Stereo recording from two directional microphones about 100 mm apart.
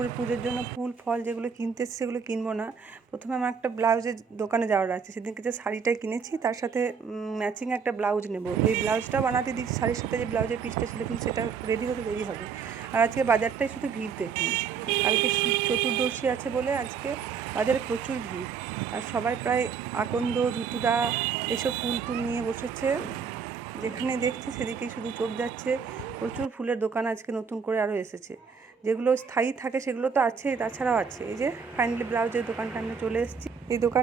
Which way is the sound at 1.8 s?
30° right (ahead or behind).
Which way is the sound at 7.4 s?
15° right (ahead or behind).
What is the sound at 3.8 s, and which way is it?
Speech, 30° right (ahead or behind).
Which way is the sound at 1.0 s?
15° right (ahead or behind).